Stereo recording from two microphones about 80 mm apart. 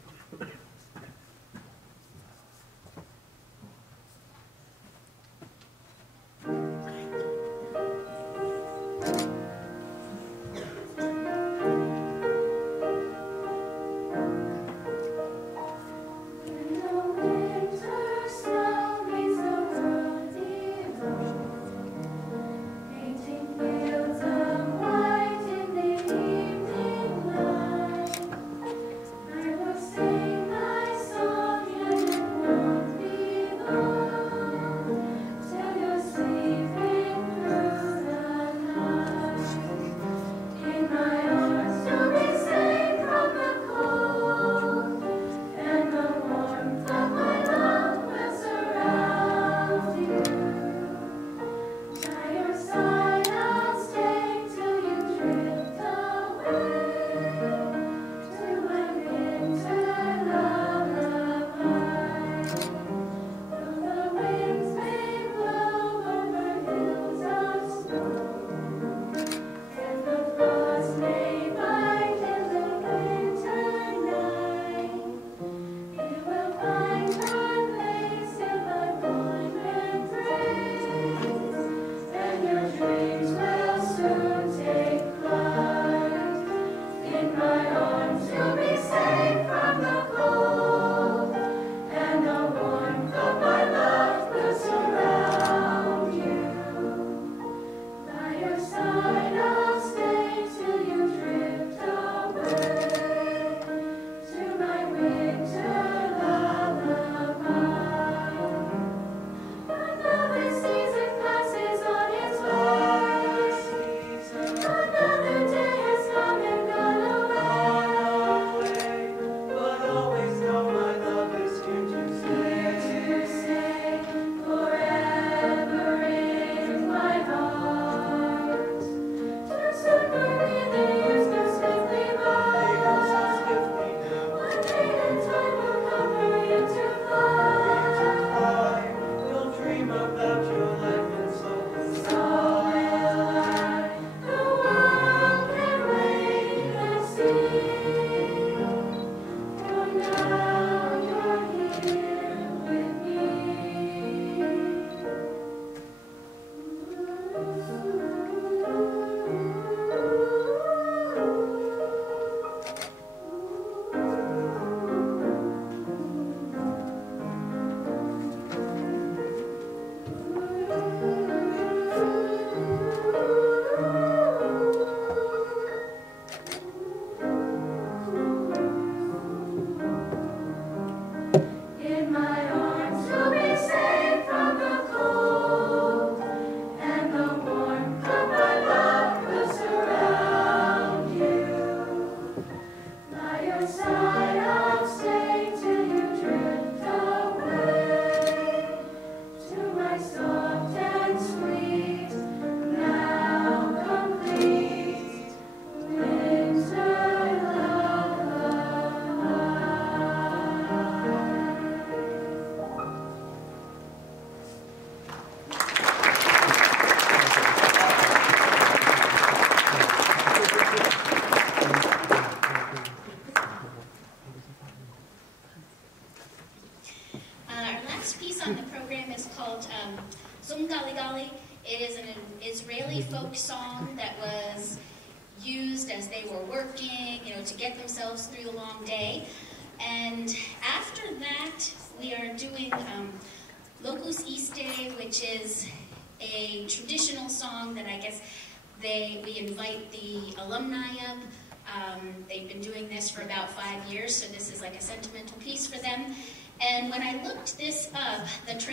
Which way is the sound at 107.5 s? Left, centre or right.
Centre.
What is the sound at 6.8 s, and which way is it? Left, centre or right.
Music, centre.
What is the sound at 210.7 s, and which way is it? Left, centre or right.
Music, centre.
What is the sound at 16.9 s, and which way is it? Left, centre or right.
Music, centre.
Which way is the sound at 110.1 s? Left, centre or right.
Centre.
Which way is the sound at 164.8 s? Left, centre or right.
Centre.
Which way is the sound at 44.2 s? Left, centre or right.
Centre.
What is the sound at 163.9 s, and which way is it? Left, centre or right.
Music, centre.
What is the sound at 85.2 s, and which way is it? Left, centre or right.
Music, centre.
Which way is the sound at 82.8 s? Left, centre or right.
Centre.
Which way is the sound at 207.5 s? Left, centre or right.
Centre.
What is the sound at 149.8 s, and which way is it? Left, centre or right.
Music, centre.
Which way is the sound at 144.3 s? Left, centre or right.
Centre.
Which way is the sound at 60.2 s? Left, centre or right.
Centre.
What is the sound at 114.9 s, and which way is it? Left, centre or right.
Music, centre.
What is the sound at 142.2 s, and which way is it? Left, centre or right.
Choir, centre.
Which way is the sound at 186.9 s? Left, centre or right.
Centre.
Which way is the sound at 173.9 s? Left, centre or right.
Centre.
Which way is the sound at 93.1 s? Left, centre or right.
Centre.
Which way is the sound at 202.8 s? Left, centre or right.
Centre.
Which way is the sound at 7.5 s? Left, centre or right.
Centre.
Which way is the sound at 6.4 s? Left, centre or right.
Centre.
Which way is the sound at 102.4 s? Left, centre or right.
Left.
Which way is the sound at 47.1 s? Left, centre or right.
Centre.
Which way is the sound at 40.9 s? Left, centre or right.
Centre.